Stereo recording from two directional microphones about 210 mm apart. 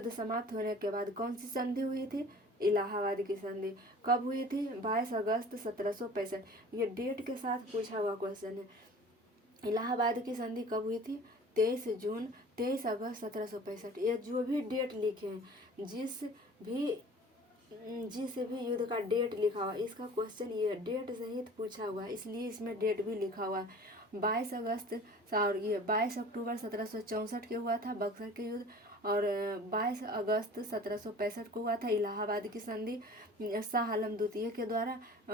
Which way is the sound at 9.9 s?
20° right (ahead or behind).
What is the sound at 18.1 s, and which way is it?
A woman's voice, 20° right (ahead or behind).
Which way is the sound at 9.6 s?
45° right (ahead or behind).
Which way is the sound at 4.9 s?
40° right (ahead or behind).